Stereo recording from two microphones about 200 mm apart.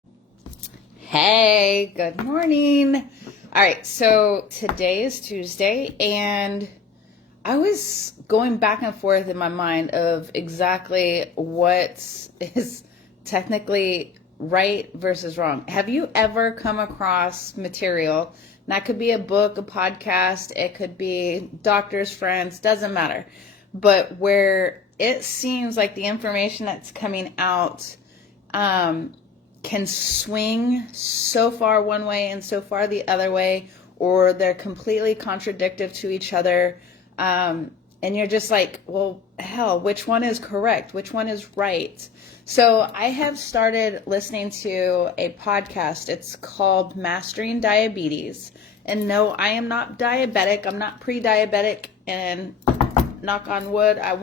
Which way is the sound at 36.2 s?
50° left (ahead or behind).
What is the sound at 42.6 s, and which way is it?
Speech, 50° left (ahead or behind).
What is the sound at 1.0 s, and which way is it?
Speech, centre (ahead or behind).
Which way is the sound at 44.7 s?
50° left (ahead or behind).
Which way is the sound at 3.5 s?
45° left (ahead or behind).